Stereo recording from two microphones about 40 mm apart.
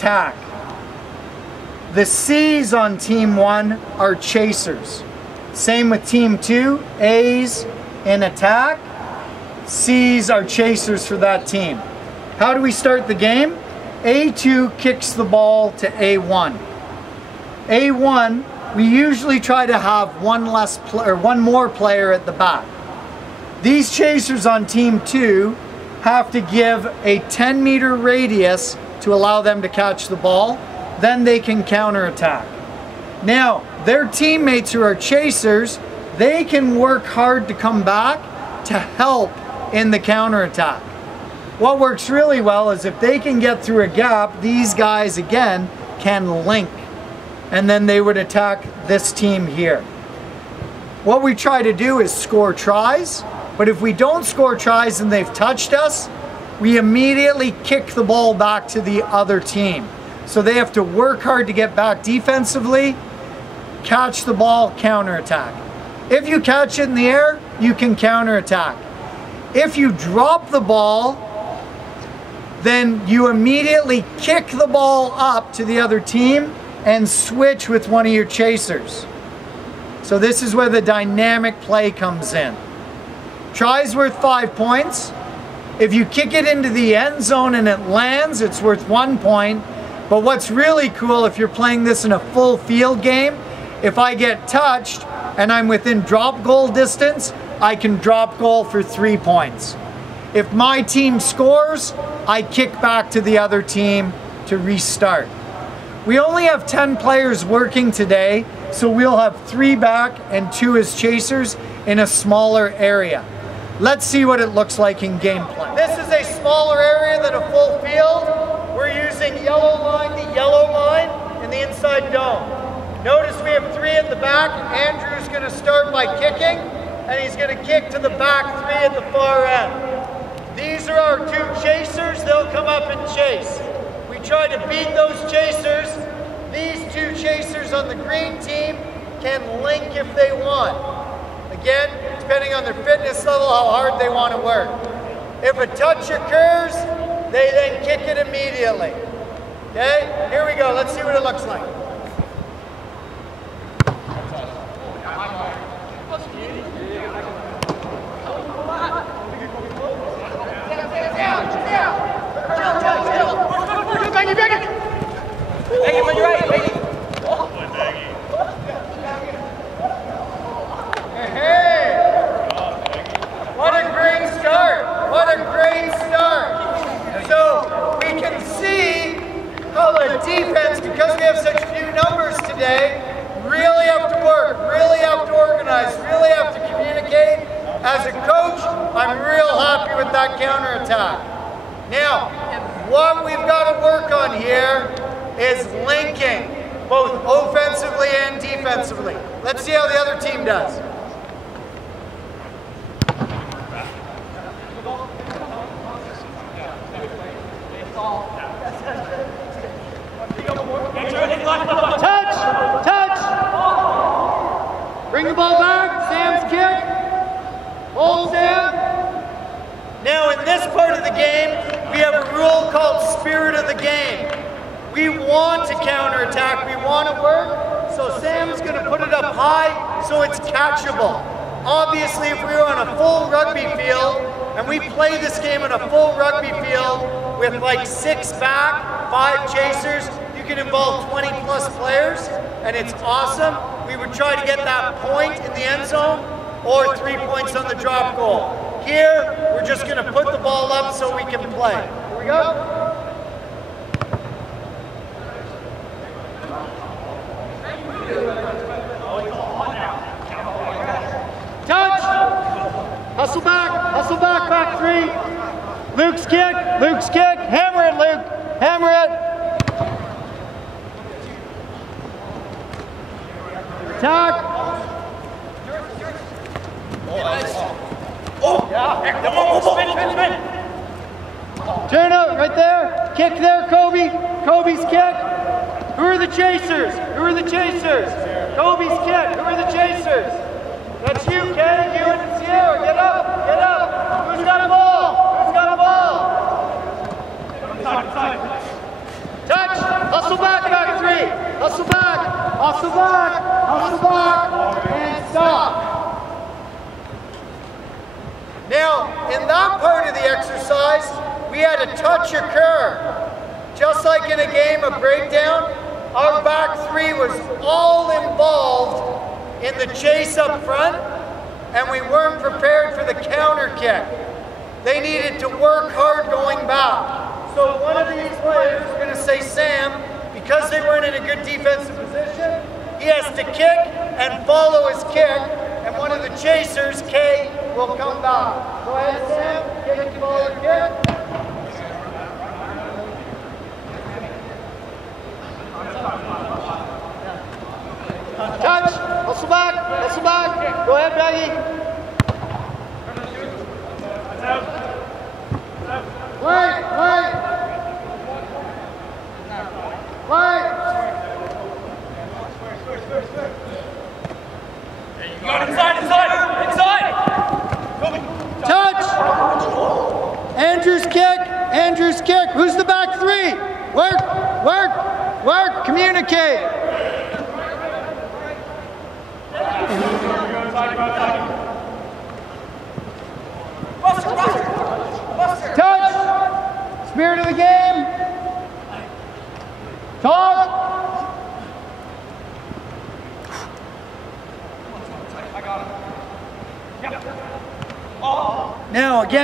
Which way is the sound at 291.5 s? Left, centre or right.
Right.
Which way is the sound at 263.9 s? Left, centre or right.
Right.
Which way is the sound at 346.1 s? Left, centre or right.
Centre.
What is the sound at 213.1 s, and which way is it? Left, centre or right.
Basketball bounce, right.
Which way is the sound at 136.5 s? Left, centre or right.
Centre.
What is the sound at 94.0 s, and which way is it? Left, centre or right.
A man's voice, centre.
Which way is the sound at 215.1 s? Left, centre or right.
Right.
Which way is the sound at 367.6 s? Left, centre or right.
Centre.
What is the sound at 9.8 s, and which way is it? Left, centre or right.
Speech, centre.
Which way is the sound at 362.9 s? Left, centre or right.
Centre.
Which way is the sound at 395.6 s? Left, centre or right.
Centre.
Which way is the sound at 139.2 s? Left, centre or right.
Centre.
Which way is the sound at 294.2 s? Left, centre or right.
Right.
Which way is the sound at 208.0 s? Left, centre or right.
Centre.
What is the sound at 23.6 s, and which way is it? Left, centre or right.
Speech, centre.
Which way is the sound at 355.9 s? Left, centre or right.
Centre.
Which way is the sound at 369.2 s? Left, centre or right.
Centre.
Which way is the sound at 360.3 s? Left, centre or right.
Centre.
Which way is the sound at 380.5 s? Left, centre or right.
Centre.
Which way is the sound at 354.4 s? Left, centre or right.
Centre.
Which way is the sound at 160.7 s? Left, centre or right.
Centre.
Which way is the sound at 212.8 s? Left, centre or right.
Right.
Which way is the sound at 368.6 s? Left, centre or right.
Right.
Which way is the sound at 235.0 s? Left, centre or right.
Centre.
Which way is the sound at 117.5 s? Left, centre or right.
Centre.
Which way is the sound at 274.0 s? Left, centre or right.
Right.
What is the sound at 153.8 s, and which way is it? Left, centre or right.
Basketball bounce, centre.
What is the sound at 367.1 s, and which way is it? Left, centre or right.
Basketball bounce, centre.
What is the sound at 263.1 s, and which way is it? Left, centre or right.
A man's voice, right.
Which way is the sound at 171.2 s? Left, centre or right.
Left.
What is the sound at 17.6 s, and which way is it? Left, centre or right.
A man's voice, centre.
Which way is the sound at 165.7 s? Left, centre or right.
Centre.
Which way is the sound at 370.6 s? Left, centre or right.
Centre.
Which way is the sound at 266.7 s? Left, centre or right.
Right.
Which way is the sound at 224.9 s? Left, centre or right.
Centre.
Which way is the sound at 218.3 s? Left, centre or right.
Centre.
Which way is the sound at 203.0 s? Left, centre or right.
Left.